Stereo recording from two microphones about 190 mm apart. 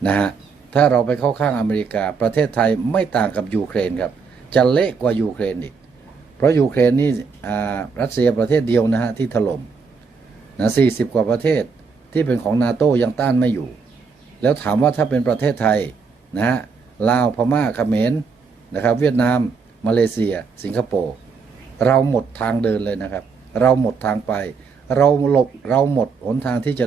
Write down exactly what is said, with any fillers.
นะฮะถ้าเราไปเข้าข้างอเมริกาประเทศไทยไม่ต่างกับยูเครนครับจะเละกว่ายูเครนอีกเพราะยูเครนนี่รัสเซียประเทศเดียวนะฮะที่ถล่มนะสี่สิบกว่าประเทศที่เป็นของนาโต้ยังต้านไม่อยู่แล้วถามว่าถ้าเป็นประเทศไทยนะฮะลาวพม่าเขมรนะครับเวียดนามมาเลเซียสิงคโปร์เราหมดทางเดินเลยนะครับเราหมดทางไปเราหลบเราหมดหนทางที่จะ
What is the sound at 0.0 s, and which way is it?
Speech, 5° left (ahead or behind).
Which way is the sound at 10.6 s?
10° left (ahead or behind).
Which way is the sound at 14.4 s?
10° left (ahead or behind).